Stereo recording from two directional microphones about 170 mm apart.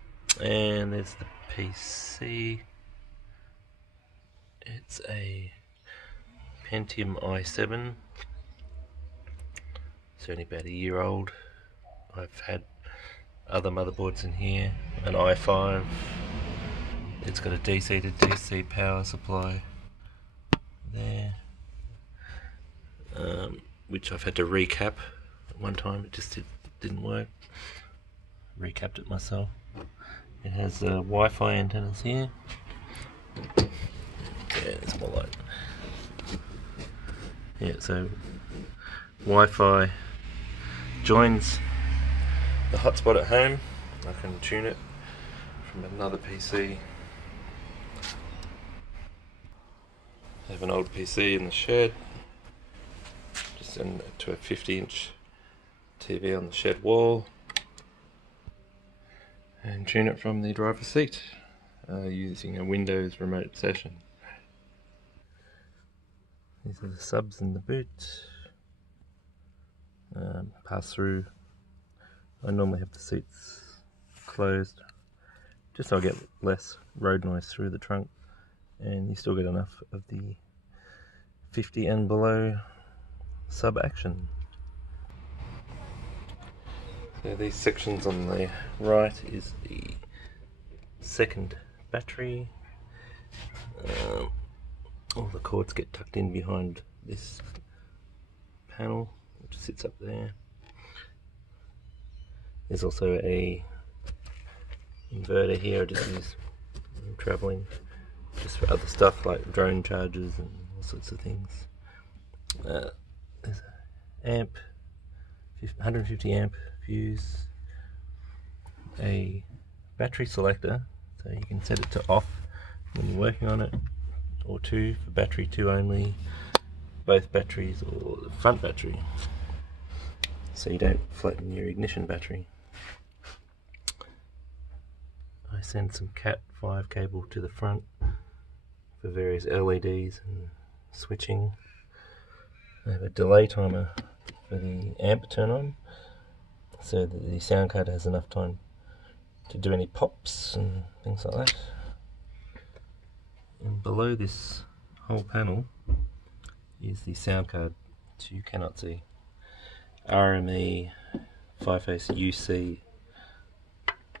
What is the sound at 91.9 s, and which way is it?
Speech, centre (ahead or behind).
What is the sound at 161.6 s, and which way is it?
Speech, 35° right (ahead or behind).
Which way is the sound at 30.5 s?
40° right (ahead or behind).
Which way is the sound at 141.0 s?
15° right (ahead or behind).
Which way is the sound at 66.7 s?
20° left (ahead or behind).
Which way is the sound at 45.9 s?
5° left (ahead or behind).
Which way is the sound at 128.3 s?
25° right (ahead or behind).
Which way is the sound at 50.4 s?
5° left (ahead or behind).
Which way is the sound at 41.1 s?
5° right (ahead or behind).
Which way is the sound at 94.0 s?
10° right (ahead or behind).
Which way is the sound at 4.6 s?
Centre (ahead or behind).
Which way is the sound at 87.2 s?
10° right (ahead or behind).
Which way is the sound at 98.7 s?
10° right (ahead or behind).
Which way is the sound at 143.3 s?
25° right (ahead or behind).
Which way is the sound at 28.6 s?
25° right (ahead or behind).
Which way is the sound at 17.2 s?
5° right (ahead or behind).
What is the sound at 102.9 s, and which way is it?
Speech, 5° right (ahead or behind).